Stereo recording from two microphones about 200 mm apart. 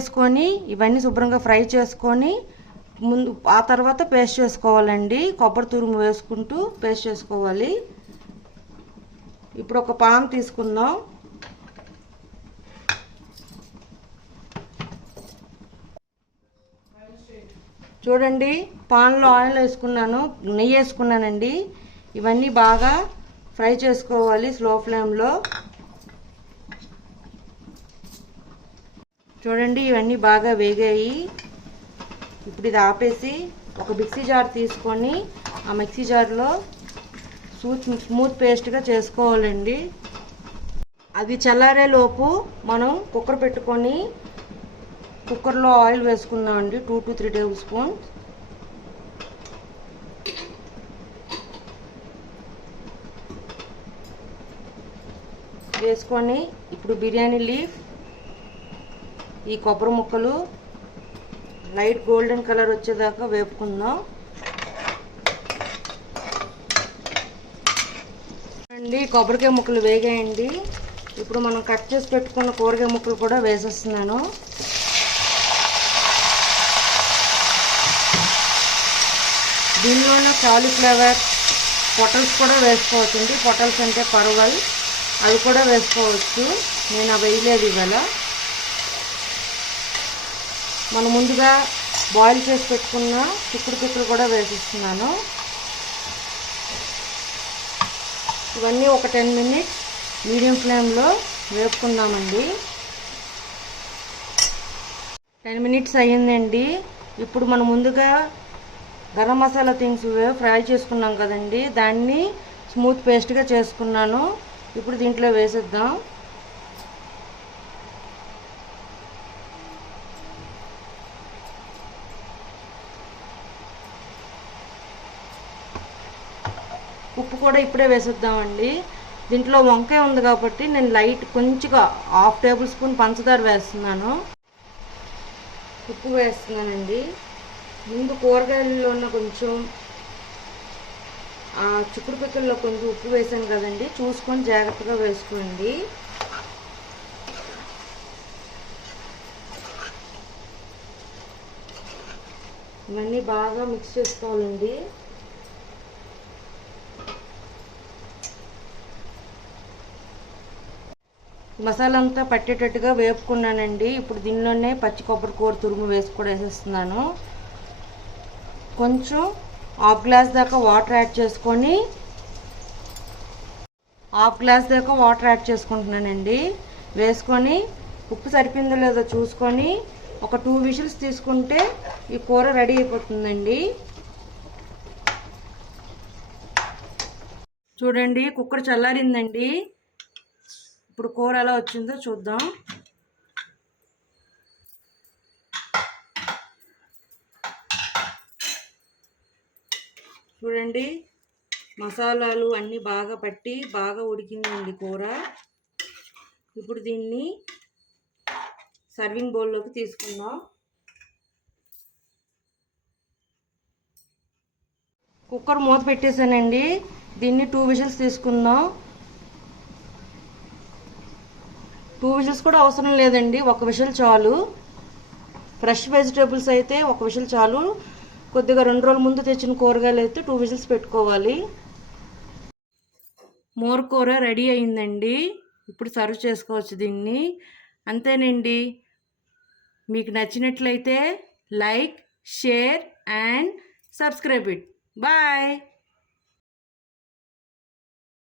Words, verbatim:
వేసుకొని ఇవన్నీ శుభ్రంగా ఫ్రై చేసుకొని ముందు ఆ తర్వాత పేస్ట్ చేసుకోవాలండి. కొబ్బరి తురుము వేసుకుంటూ పేస్ట్ చేసుకోవాలి. ఇప్పుడు ఒక పాన్ తీసుకుందాం. చూడండి, పాన్లో ఆయిల్ వేసుకున్నాను, నెయ్యి వేసుకున్నానండి. ఇవన్నీ బాగా ఫ్రై చేసుకోవాలి స్లో ఫ్లేమ్లో. చూడండి, ఇవన్నీ బాగా వేగాయి. ఇప్పుడు ఇది ఆపేసి ఒక మిక్సీ జార్ తీసుకొని ఆ మిక్సీ జార్లో స్మూత్ స్మూత్ పేస్ట్గా చేసుకోవాలండి. అది చల్లారేలోపు మనం కుక్కర్ పెట్టుకొని కుక్కర్లో ఆయిల్ వేసుకుందామండి. Two to three table spoon. వేసుకొని ఇప్పుడు బిర్యానీ లీఫ్, ఈ కొబ్బరి ముక్కలు లైట్ గోల్డెన్ కలర్ వచ్చేదాకా వేపుకుందాం అండి. కొబ్బరికాయ ముక్కలు వేగాయండి. ఇప్పుడు మనం కట్ చేసి పెట్టుకున్న కూరగాయ ముక్కలు కూడా వేసేస్తున్నాను. దీనిలోనే కాలీఫ్లవర్, పొటల్స్ కూడా వేసుకోవచ్చు అండి. పొటల్స్ అంటే పరవల్, అవి కూడా వేసుకోవచ్చు. నేను అవి వేయలేదు ఇవాళ. మనం ముందుగా బాయిల్ చేసి పెట్టుకున్న చిక్కుడు పిక్కలు కూడా వేసిస్తున్నాను. ఇవన్నీ ఒక టెన్ మినిట్స్ మీడియం ఫ్లేమ్లో వేపుకుందామండి. టెన్ మినిట్స్ అయ్యిందండి. ఇప్పుడు మనం ముందుగా గరం మసాలా థింగ్స్ ఫ్రై చేసుకున్నాం కదండి, దాన్ని స్మూత్ పేస్ట్గా చేసుకున్నాను. ఇప్పుడు దీంట్లో వేసేద్దాం. ఉప్పు కూడా ఇప్పుడే వేసేద్దామండి. దీంట్లో వంకాయ ఉంది కాబట్టి నేను లైట్ కొంచెంగా హాఫ్ టేబుల్ స్పూన్ పంచదార వేస్తున్నాను. ఉప్పు వేస్తున్నానండి. ముందు కూరగాయల్లో ఉన్న కొంచెం ఆ చిక్కుడు పిక్కల్లో కొంచెం ఉప్పు వేసాను కదండి, చూసుకొని జాగ్రత్తగా వేసుకోండి. ఇవన్నీ బాగా మిక్స్ చేసుకోవాలండి. మసాలా అంతా పట్టేటట్టుగా వేపుకున్నానండి. ఇప్పుడు దీనిలోనే పచ్చి కొబ్బరి కూర తురుము వేసి కూడా వేసేస్తున్నాను. కొంచెం హాఫ్ గ్లాస్ దాకా వాటర్ యాడ్ చేసుకొని హాఫ్ గ్లాస్ దాకా వాటర్ యాడ్ చేసుకుంటున్నానండి. వేసుకొని ఉప్పు సరిపోయిందో లేదో చూసుకొని ఒక టూ విజిల్స్ తీసుకుంటే ఈ కూర రెడీ అయిపోతుందండి. చూడండి, కుక్కర్ చల్లారిందండి. ఇప్పుడు కూర ఎలా వచ్చిందో చూద్దాం. చూడండి, మసాలాలు అన్నీ బాగా పట్టి బాగా ఉడికిందండి కూర. ఇప్పుడు దీన్ని సర్వింగ్ బౌల్లోకి తీసుకుందాం. కుక్కర్ మూత పెట్టేసానండి. దీన్ని టూ విజిల్స్ తీసుకుందాం. టూ విజిల్స్ కూడా అవసరం లేదండి, ఒక విజిల్ చాలు. ఫ్రెష్ వెజిటేబుల్స్ అయితే ఒక విజిల్ చాలు. కొద్దిగా రెండు రోజుల ముందు తెచ్చిన కూరగాయలు అయితే టూ విజిల్స్ పెట్టుకోవాలి. మోర్ కూర రెడీ అయిందండి. ఇప్పుడు సర్వ్ చేసుకోవచ్చు దీన్ని. అంతేనండి. మీకు నచ్చినట్లయితే like, share and subscribe it. Bye.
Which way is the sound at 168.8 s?
50° right (ahead or behind).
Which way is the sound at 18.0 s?
45° right (ahead or behind).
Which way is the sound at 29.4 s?
55° right (ahead or behind).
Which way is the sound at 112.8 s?
45° right (ahead or behind).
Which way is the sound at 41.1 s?
50° right (ahead or behind).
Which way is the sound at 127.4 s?
60° right (ahead or behind).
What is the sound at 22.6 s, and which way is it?
A woman's voice, 55° right (ahead or behind).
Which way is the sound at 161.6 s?
60° right (ahead or behind).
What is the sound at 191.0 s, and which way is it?
A woman's voice, 55° left (ahead or behind).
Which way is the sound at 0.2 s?
55° right (ahead or behind).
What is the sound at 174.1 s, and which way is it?
A woman's voice, 60° right (ahead or behind).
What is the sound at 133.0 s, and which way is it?
A woman's voice, 55° right (ahead or behind).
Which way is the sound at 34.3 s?
60° right (ahead or behind).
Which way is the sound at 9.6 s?
55° right (ahead or behind).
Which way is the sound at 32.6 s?
55° right (ahead or behind).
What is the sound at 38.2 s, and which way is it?
A woman's voice, 60° right (ahead or behind).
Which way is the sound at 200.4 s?
35° left (ahead or behind).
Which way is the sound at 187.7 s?
55° left (ahead or behind).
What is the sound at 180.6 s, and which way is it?
Speech, 60° right (ahead or behind).